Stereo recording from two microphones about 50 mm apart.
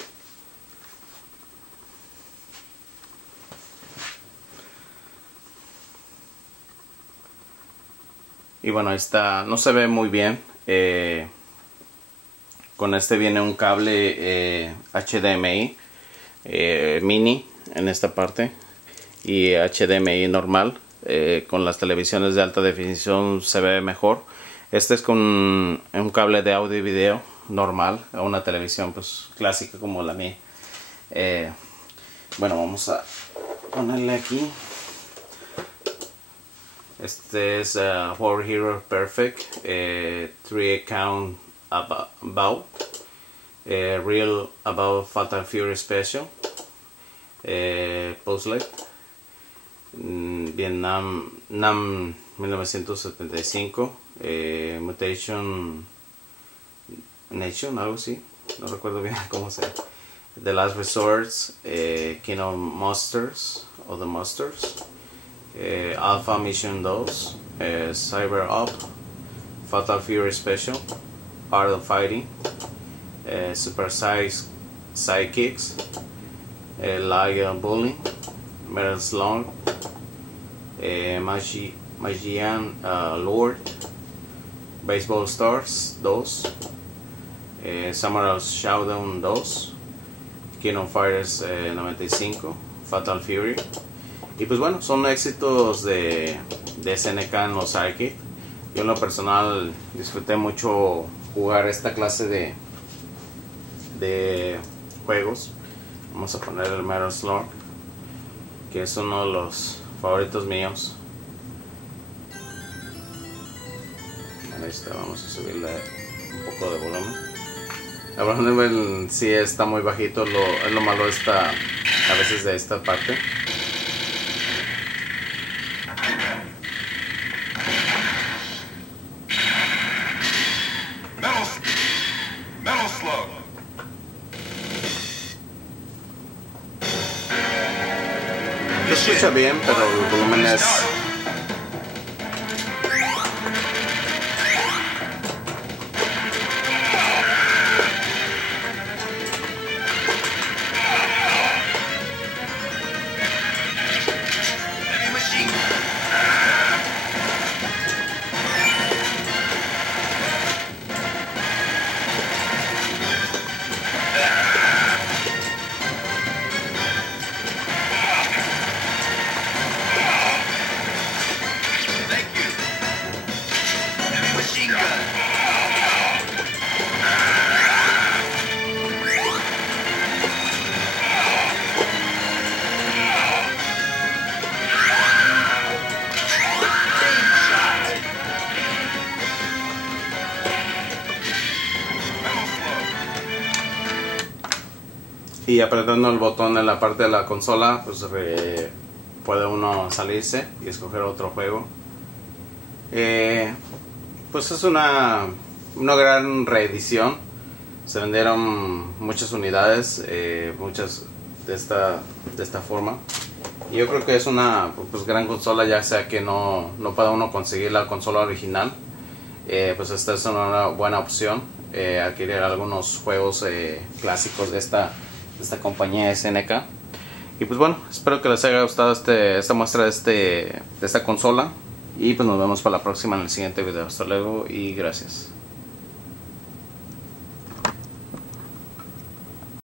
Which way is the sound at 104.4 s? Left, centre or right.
Right.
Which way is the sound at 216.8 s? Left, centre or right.
Right.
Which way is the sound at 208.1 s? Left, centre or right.
Right.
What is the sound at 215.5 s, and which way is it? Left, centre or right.
Speech, right.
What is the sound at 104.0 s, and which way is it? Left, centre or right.
Speech, right.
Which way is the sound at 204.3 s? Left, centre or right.
Right.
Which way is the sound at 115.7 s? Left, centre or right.
Centre.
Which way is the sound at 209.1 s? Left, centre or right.
Right.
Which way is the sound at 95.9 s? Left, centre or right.
Right.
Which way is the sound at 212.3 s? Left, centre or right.
Right.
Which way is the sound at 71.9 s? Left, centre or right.
Right.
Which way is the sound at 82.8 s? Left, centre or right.
Right.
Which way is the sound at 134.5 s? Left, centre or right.
Centre.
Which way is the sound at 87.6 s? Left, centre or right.
Right.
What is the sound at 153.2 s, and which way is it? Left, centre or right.
Music, centre.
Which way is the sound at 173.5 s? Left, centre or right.
Centre.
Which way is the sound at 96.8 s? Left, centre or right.
Right.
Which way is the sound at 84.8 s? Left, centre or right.
Right.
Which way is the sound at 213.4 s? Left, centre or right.
Right.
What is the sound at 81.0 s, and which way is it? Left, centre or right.
Speech, right.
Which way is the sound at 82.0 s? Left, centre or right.
Right.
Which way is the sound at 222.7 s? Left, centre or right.
Right.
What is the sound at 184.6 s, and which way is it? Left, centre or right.
Music, centre.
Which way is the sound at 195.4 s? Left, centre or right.
Right.